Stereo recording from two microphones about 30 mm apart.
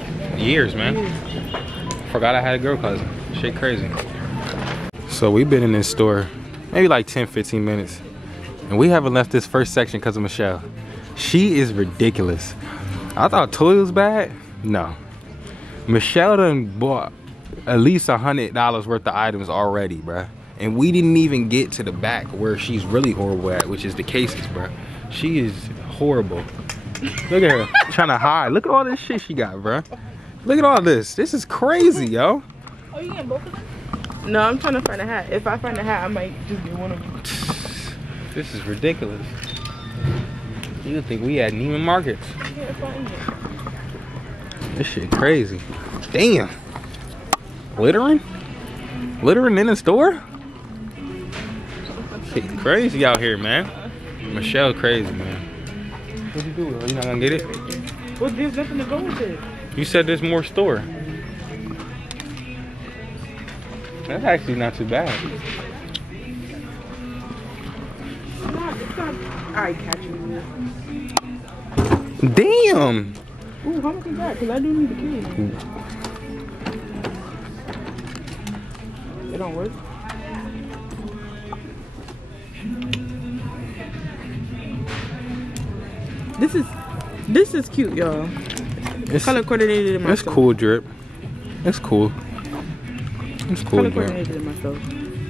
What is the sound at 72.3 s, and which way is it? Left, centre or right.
Speech, left.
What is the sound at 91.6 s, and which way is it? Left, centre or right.
Speech, left.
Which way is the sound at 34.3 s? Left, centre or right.
Centre.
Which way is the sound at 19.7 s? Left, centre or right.
Centre.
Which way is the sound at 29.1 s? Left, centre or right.
Left.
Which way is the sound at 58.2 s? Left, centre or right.
Right.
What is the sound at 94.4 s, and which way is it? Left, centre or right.
Speech, centre.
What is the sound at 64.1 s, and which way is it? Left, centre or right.
Speech, centre.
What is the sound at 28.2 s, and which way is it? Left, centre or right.
Speech, left.